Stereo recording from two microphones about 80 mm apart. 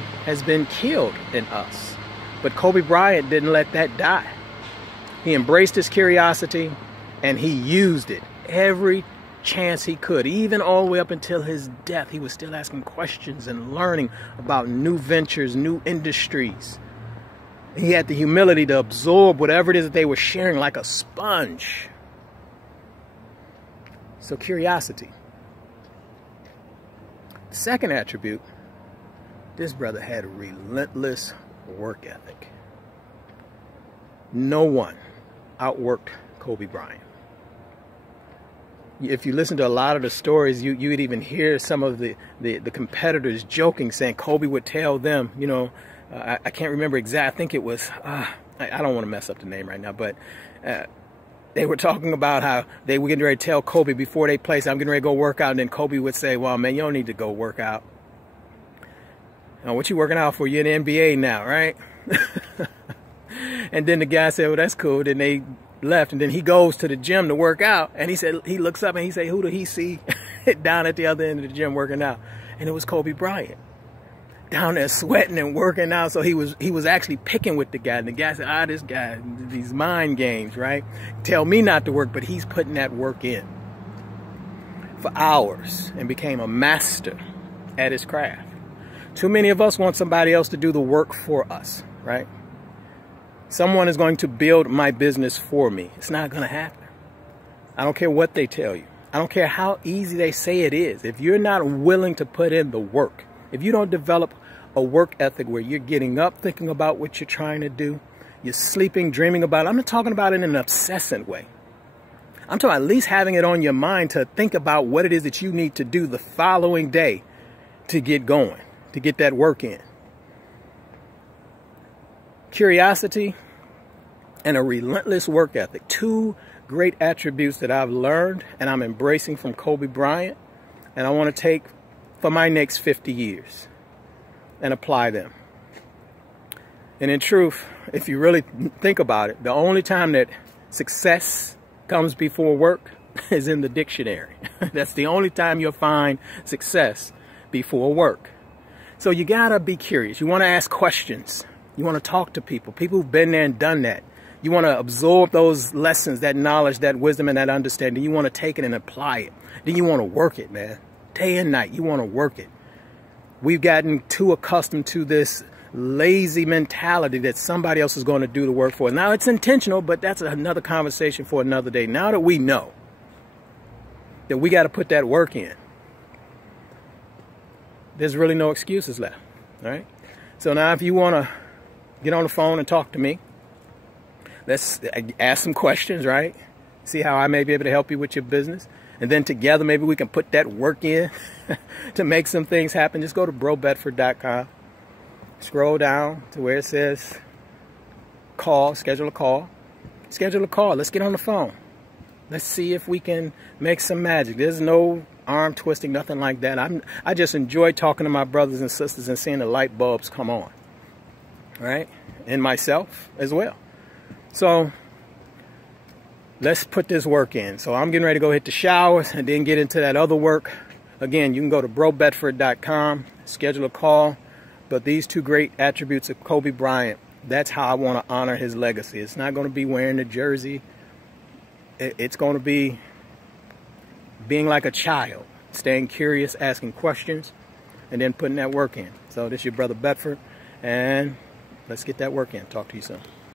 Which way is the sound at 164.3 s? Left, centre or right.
Right.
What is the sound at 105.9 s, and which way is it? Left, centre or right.
A man's voice, right.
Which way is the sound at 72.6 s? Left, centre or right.
Right.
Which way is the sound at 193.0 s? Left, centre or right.
Right.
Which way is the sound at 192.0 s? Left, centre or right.
Right.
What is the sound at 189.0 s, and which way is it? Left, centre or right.
Speech, right.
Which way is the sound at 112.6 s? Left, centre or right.
Right.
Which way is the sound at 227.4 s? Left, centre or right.
Right.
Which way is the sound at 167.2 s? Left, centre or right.
Right.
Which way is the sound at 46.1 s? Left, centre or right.
Centre.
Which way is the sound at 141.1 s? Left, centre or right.
Right.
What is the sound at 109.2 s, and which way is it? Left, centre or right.
Speech, right.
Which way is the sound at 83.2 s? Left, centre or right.
Right.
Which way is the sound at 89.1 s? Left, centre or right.
Right.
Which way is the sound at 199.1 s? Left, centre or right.
Right.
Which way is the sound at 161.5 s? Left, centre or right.
Right.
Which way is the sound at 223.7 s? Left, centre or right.
Right.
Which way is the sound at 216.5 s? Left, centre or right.
Right.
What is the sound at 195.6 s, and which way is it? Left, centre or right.
A man's voice, right.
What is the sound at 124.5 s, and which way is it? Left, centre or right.
Speech, right.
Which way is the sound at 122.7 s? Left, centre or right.
Right.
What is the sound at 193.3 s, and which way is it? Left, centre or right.
Speech, centre.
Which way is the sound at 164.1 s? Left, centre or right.
Right.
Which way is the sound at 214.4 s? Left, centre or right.
Right.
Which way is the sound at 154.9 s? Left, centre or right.
Right.